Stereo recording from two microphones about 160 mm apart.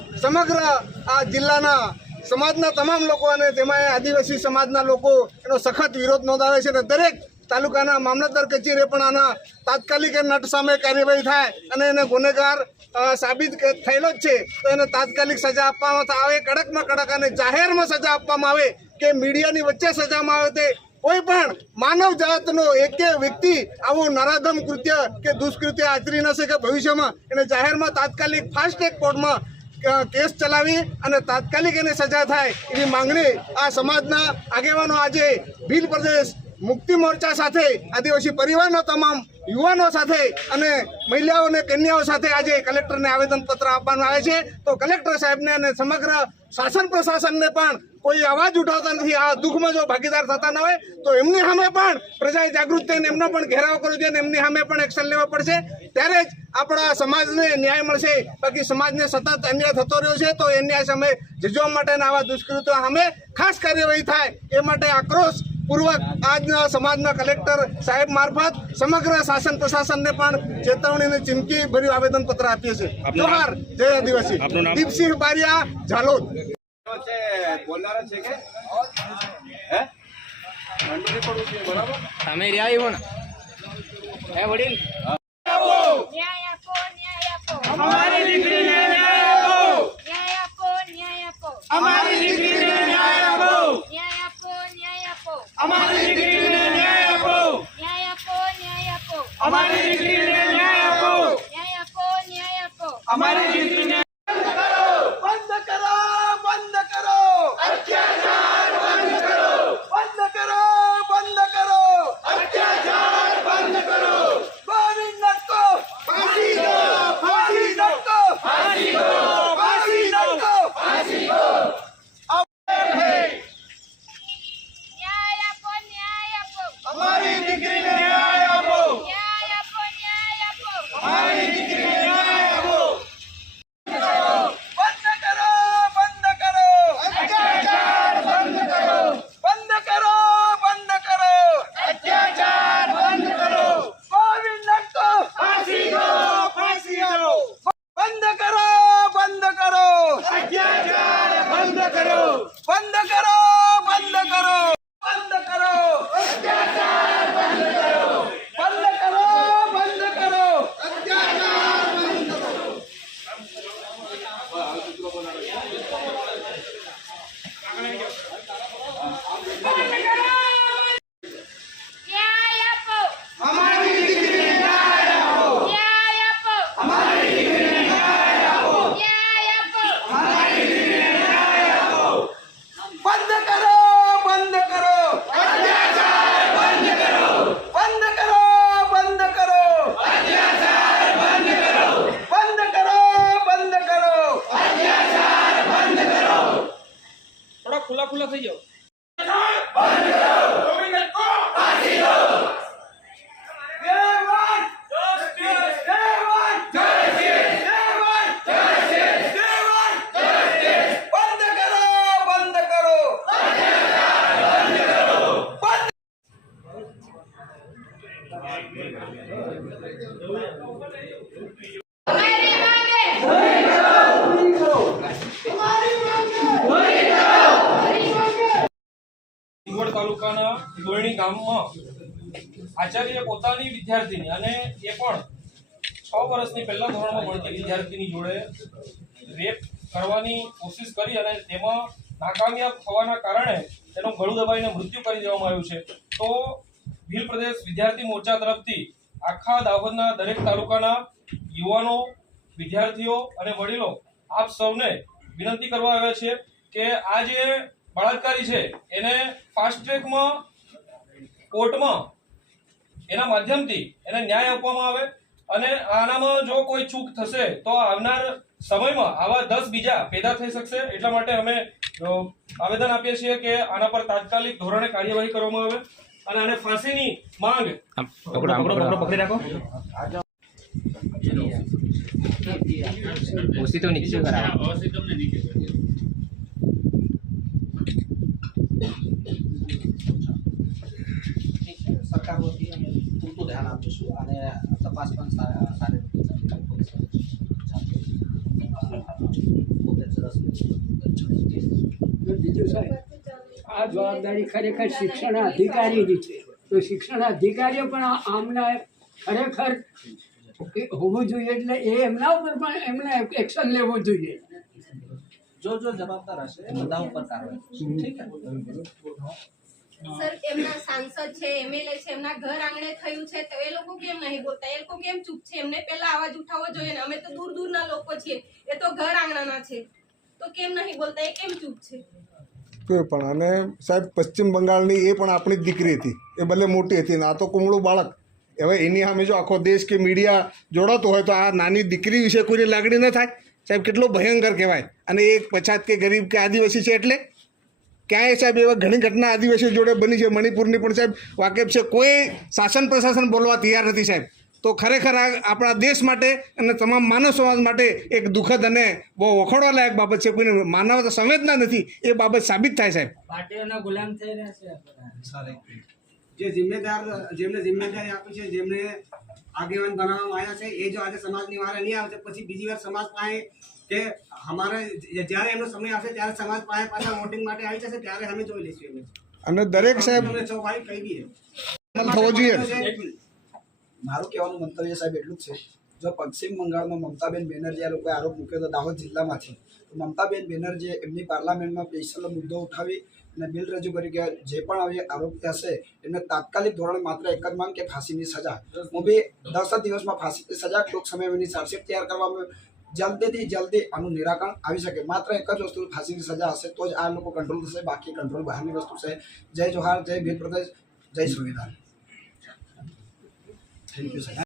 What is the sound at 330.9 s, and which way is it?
Speech, centre (ahead or behind).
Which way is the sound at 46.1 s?
10° right (ahead or behind).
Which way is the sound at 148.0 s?
Centre (ahead or behind).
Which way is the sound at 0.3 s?
Centre (ahead or behind).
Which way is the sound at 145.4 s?
15° right (ahead or behind).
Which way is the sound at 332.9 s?
50° right (ahead or behind).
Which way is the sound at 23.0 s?
Centre (ahead or behind).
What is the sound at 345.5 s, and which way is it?
A man's voice, 75° right (ahead or behind).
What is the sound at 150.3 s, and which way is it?
Battle cry, 20° right (ahead or behind).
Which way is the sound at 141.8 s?
10° right (ahead or behind).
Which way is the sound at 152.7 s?
Centre (ahead or behind).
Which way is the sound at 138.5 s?
10° right (ahead or behind).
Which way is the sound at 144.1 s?
Centre (ahead or behind).